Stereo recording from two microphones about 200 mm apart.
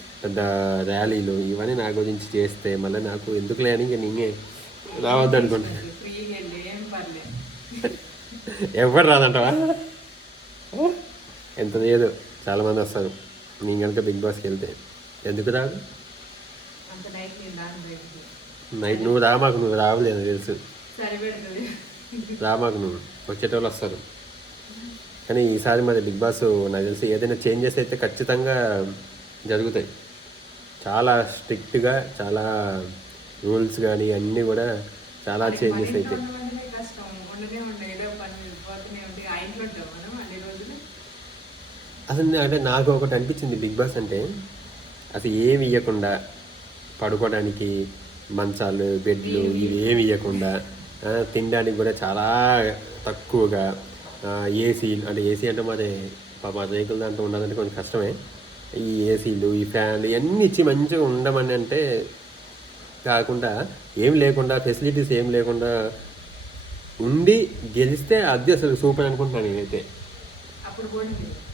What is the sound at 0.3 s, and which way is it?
Speech, 10° right (ahead or behind).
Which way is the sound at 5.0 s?
5° right (ahead or behind).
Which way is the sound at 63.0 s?
10° right (ahead or behind).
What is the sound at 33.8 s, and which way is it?
Speech, 15° right (ahead or behind).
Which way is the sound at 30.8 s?
15° right (ahead or behind).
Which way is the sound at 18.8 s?
10° right (ahead or behind).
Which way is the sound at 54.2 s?
15° right (ahead or behind).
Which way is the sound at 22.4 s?
10° right (ahead or behind).